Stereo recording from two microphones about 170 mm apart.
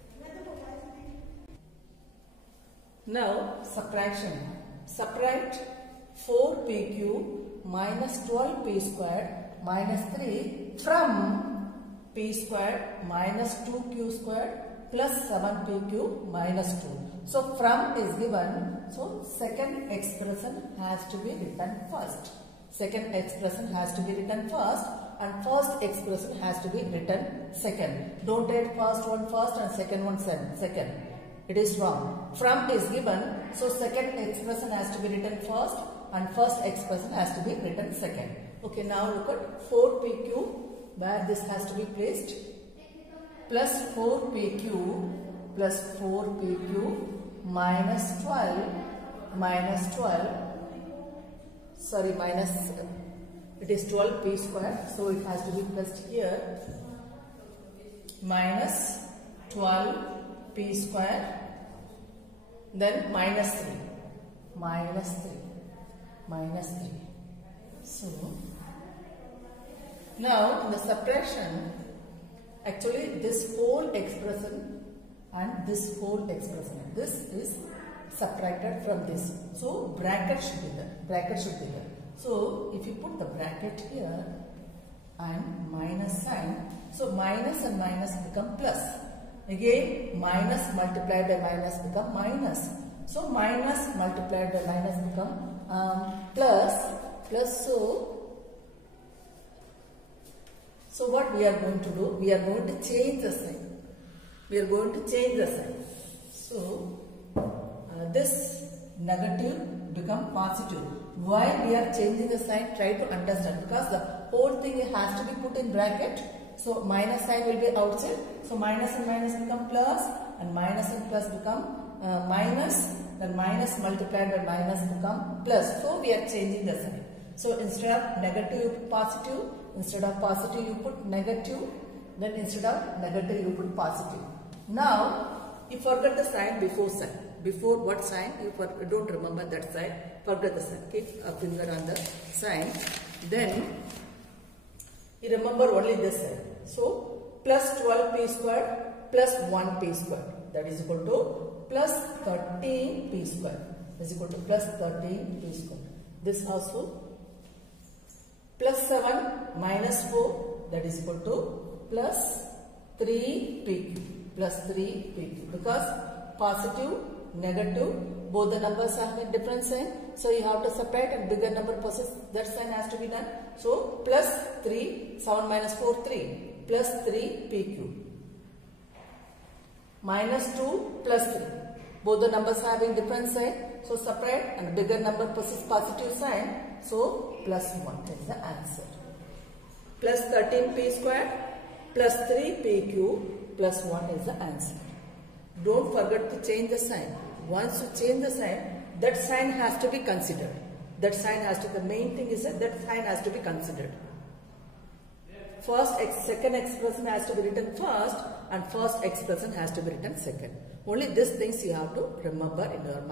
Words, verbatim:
Now subtraction. Subtract four p cube minus twelve p squared minus three from p squared minus two q squared plus seven p cube minus two. So from is given. So second expression has to be written first. Second expression has to be written first and first expression has to be written second. Don't write first one first and second one second. It is wrong. From is given. So second expression has to be written first and first expression has to be written second. Okay, now look at four p cube where this has to be placed. Plus four p cube plus four p cube minus twelve minus twelve sorry minus it is twelve p square, so it has to be placed here, minus twelve p square, then minus three minus three minus three. So now in the subtraction, actually this whole expression and this whole expression, this is subtracted from this. So bracket should be there. Bracket should be there. So if you put the bracket here and minus sign, so minus and minus become plus. Again minus multiplied by minus become minus. So minus multiplied by minus become um, plus plus. So so what we are going to do? We are going to change the sign. We are going to change the sign. So uh, this negative become positive. Why we are changing the sign? Try to understand, because the whole thing has to be put in bracket. So minus sign will be outside. So minus and minus become plus, and minus and plus become uh, minus. Then minus multiplied by minus become plus. So we are changing the sign. So instead of negative you put positive. Instead of positive you put negative. Then instead of negative you put positive. Now you forget the sign before sign. Before what sign? You for, don't remember that sign. Forget the sign. Keep a finger on the sign. Then you remember only this sign. So plus twelve p squared plus one p squared. That is equal to plus thirteen p squared. Is equal to plus thirteen p squared. This also plus seven minus four. That is equal to plus three p cube. Plus three p cube. Because positive, negative, both the numbers have a different sign. So you have to separate, and bigger number possess that sign has to be done. So plus three, seven minus four, three. Plus three p cube. Minus two plus three. Both the numbers having different sign. So separate, and bigger number possess positive sign. So plus one is the answer. Plus thirteen p squared plus three p cube plus one is the answer. Don't forget to change the sign. Once you change the sign, that sign has to be considered. That sign has to, the main thing is that that sign has to be considered. First, ex, second expression has to be written first, and first expression has to be written second. Only these things you have to remember in your mind.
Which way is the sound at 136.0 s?
65° right (ahead or behind).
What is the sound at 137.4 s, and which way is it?
A woman's voice, 75° right (ahead or behind).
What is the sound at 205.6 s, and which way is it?
A woman's voice, 50° right (ahead or behind).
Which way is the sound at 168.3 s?
35° right (ahead or behind).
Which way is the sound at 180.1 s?
25° right (ahead or behind).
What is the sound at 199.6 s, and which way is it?
A woman's voice, 55° right (ahead or behind).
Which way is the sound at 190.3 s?
65° right (ahead or behind).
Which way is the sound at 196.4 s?
60° right (ahead or behind).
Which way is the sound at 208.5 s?
60° right (ahead or behind).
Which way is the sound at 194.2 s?
35° right (ahead or behind).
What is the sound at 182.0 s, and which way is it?
A woman's voice, 30° right (ahead or behind).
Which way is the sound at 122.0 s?
35° right (ahead or behind).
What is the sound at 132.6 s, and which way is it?
A woman's voice, 25° right (ahead or behind).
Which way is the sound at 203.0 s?
55° right (ahead or behind).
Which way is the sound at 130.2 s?
30° right (ahead or behind).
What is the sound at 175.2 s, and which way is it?
A woman's voice, 40° right (ahead or behind).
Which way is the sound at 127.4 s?
40° right (ahead or behind).